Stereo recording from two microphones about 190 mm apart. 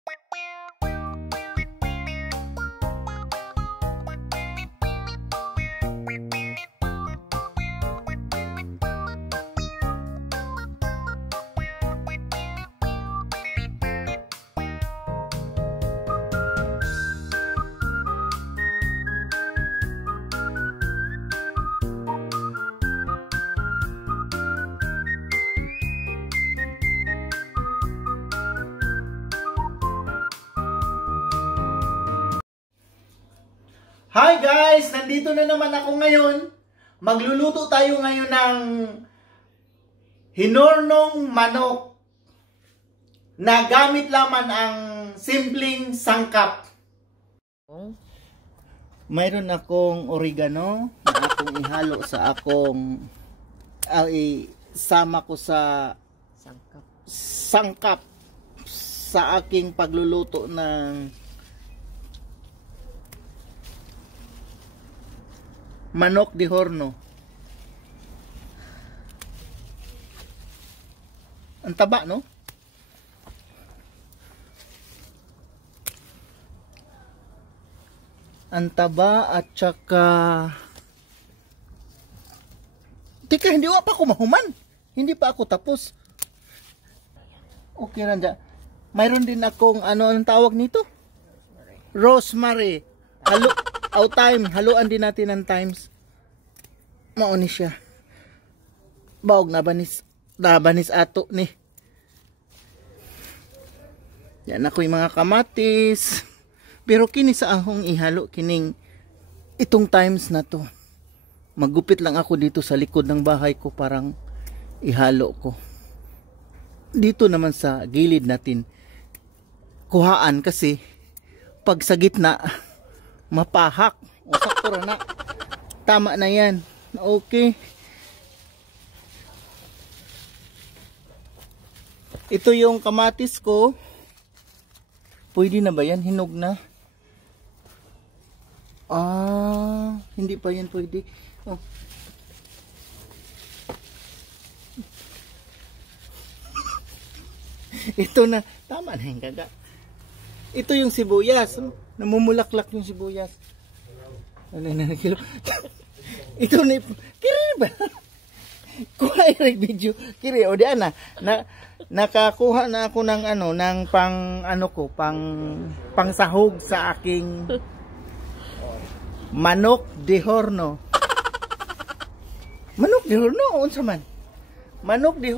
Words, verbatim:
Hi guys! Nandito na naman ako ngayon. Magluluto tayo ngayon ng hinornong manok na gamit lamang ang simpleng sangkap. Mayroon akong oregano na akong ihalo sa akong uh, isama ko sa sangkap. sangkap sa aking pagluluto ng manok de horno. Ang taba, no? Ang taba at saka... Tika, hindi pa ako mahuman. Hindi pa ako tapos. Okay, Randa. Mayroon din akong, ano ang tawag nito? Rosemary. Halo. Oh, time. Haluan din natin ng times. Mauni siya. Baog na banis. Nabanis ato ni. Yan ako yung mga kamatis. Pero kini sa ahong ihalo. Kining itong times na to. Magupit lang ako dito sa likod ng bahay ko. Parang ihalo ko. Dito naman sa gilid natin. Kuhaan kasi pag sa gitna mapahak. O sakto na. Tama na yan. Okay. Ito yung kamatis ko. Pwede na ba yan? Hinog na. Ah, hindi pa yan pwede. Oh. Ito na. Tama na yung gaga. Ito yung sibuyas. Namumulaklak yung sibuyas. Alay na kilo. Ito na. Kiri ba? Kuha yung video. Kiri. O diyan na. na. Nakakuha na ako ng ano. Ng pang ano ko. Pang, pang sahog sa aking manok de horno. Manok de horno? Unsa man? Manok de horno.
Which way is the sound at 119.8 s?
65° right (ahead or behind).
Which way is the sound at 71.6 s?
65° right (ahead or behind).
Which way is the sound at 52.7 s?
70° right (ahead or behind).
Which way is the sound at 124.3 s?
Centre (ahead or behind).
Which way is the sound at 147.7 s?
35° right (ahead or behind).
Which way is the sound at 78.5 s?
60° right (ahead or behind).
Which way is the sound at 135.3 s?
35° right (ahead or behind).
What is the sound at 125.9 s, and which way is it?
Speech, 55° right (ahead or behind).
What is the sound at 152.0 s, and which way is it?
A man's voice, 50° right (ahead or behind).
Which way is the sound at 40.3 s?
Centre (ahead or behind).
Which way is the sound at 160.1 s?
15° right (ahead or behind).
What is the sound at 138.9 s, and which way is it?
Speech, 25° right (ahead or behind).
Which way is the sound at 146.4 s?
35° right (ahead or behind).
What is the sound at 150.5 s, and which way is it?
Speech, 35° right (ahead or behind).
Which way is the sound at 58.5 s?
70° right (ahead or behind).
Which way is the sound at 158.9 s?
40° right (ahead or behind).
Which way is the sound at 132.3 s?
35° right (ahead or behind).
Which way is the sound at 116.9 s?
65° right (ahead or behind).